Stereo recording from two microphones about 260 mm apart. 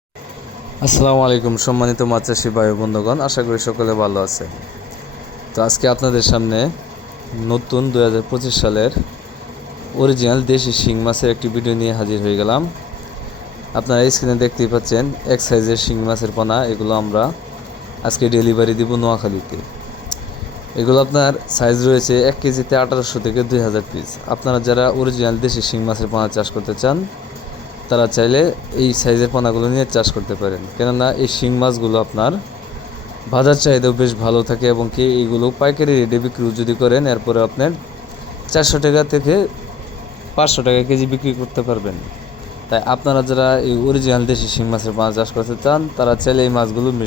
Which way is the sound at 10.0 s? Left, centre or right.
Centre.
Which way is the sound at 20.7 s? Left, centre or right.
Centre.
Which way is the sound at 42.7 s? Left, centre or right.
Centre.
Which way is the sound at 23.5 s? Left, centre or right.
Centre.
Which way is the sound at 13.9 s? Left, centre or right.
Centre.